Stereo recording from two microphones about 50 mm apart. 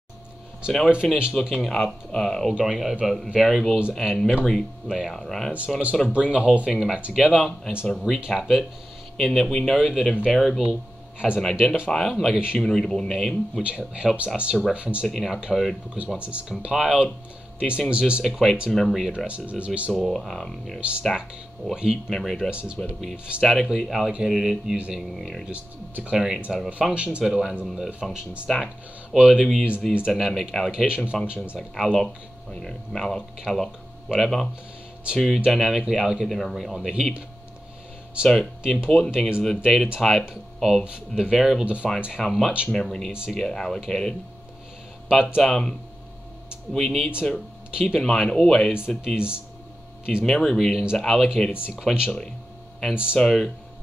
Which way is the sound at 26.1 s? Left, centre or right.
Centre.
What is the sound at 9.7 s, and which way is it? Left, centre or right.
Speech, centre.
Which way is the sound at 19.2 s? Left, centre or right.
Right.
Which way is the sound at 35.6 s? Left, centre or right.
Centre.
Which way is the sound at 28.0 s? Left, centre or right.
Centre.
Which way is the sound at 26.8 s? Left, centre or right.
Centre.